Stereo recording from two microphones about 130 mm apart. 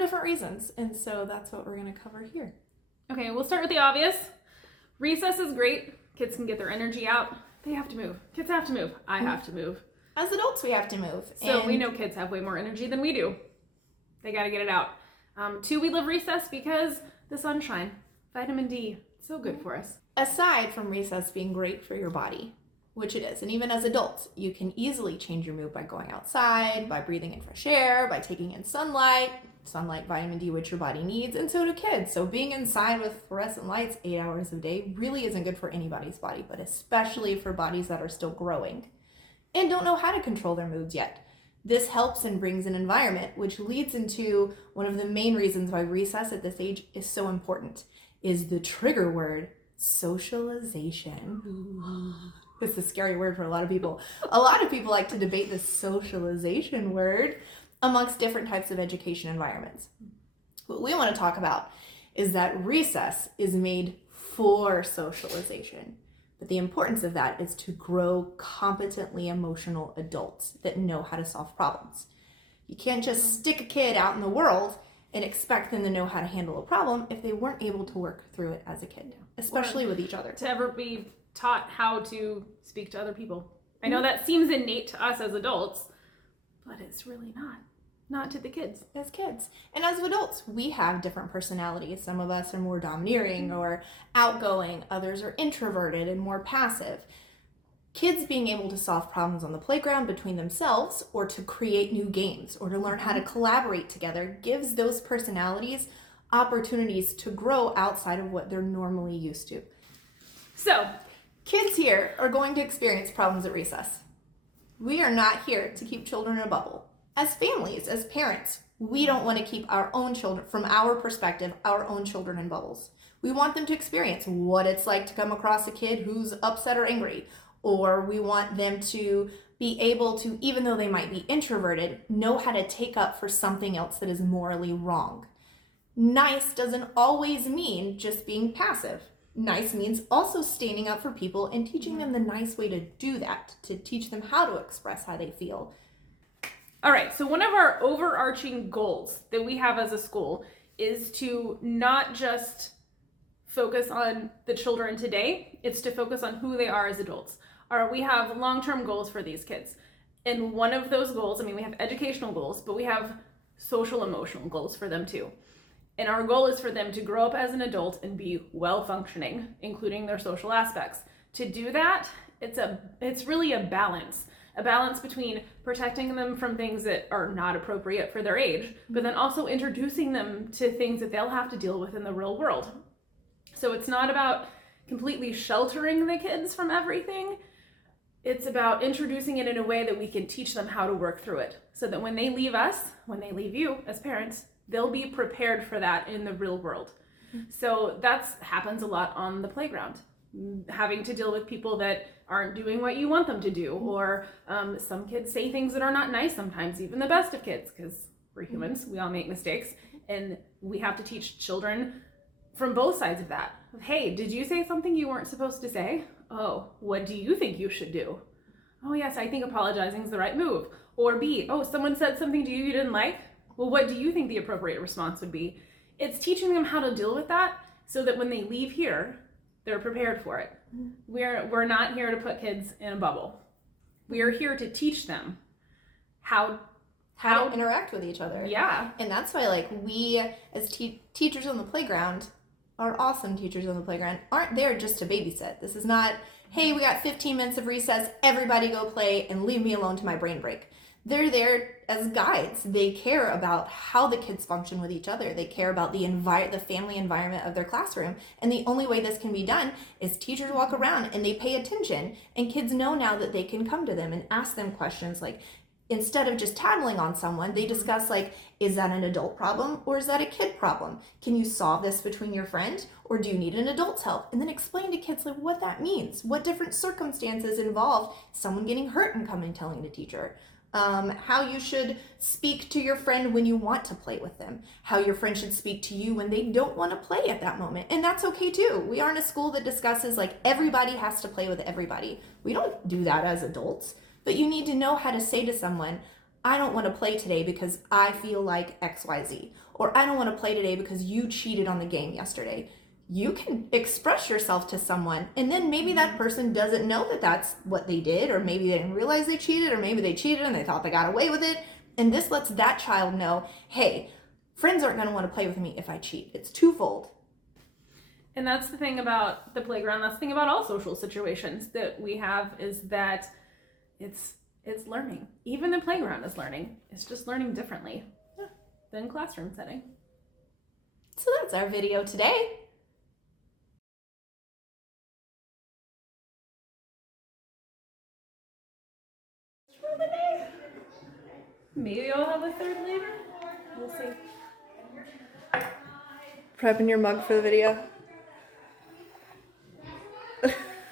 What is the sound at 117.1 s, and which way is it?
Speech, 35° left (ahead or behind).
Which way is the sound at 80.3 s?
5° right (ahead or behind).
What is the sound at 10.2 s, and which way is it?
A woman's voice, 35° left (ahead or behind).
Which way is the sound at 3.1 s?
10° right (ahead or behind).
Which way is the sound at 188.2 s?
15° right (ahead or behind).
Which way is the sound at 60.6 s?
40° left (ahead or behind).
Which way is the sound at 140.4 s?
35° left (ahead or behind).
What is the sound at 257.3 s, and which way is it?
Speech, 40° left (ahead or behind).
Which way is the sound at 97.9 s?
40° left (ahead or behind).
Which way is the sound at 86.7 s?
15° right (ahead or behind).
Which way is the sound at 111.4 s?
35° left (ahead or behind).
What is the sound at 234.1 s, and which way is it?
Speech, 15° right (ahead or behind).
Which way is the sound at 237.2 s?
40° left (ahead or behind).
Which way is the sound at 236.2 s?
15° right (ahead or behind).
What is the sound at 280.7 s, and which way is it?
A woman's voice, 35° left (ahead or behind).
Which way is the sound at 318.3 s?
15° right (ahead or behind).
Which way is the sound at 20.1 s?
35° left (ahead or behind).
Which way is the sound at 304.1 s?
40° left (ahead or behind).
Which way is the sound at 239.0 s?
40° left (ahead or behind).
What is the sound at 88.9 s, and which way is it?
A woman's voice, 40° left (ahead or behind).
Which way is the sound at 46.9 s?
35° left (ahead or behind).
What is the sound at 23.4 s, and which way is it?
A woman's voice, 40° left (ahead or behind).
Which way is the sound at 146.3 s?
15° right (ahead or behind).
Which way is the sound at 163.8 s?
10° right (ahead or behind).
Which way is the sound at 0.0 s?
35° left (ahead or behind).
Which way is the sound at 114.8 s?
35° left (ahead or behind).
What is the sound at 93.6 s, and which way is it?
A woman's voice, 35° left (ahead or behind).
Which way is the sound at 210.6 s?
15° right (ahead or behind).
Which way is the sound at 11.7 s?
10° right (ahead or behind).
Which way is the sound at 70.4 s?
40° left (ahead or behind).